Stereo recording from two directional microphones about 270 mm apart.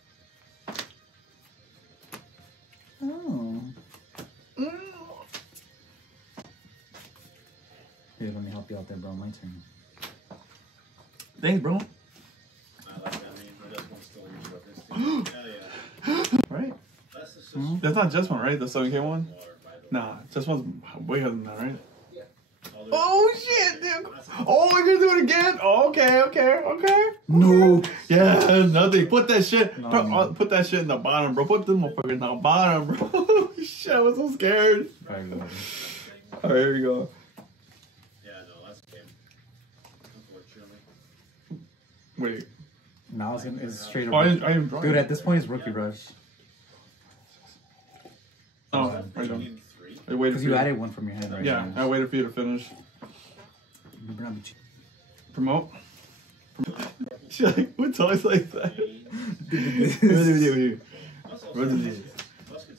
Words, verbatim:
Oh. Mm. Here, let me help you out there, bro. My turn. Thanks, bro. I like that. I mean, I just want to steal your stuff. Hell yeah. Right? That's, the mm-hmm. That's not just one, right? The seven K one? Nah, just one's way higher than that, right? Yeah. Oh, shit, dude. Oh, you're gonna do it again? Oh, okay, okay, okay. No. Yeah, nothing. Put that shit. No, put, no. put that shit in the bottom, bro. Put the motherfucker in the bottom, bro. Shit, I was so scared. Alright, here we go. Yeah, no, that's game. Unfortunately. Wait. Now it's, it's straight up. Oh, I, I am Dude, at this point, it's rookie rush. Oh, right on. Because you added one from your head, right? Yeah, I waited for you to finish. Promote? Who talks like that? What is this?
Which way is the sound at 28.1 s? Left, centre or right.
Right.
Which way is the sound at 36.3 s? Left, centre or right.
Right.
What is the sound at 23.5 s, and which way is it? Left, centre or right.
Speech, centre.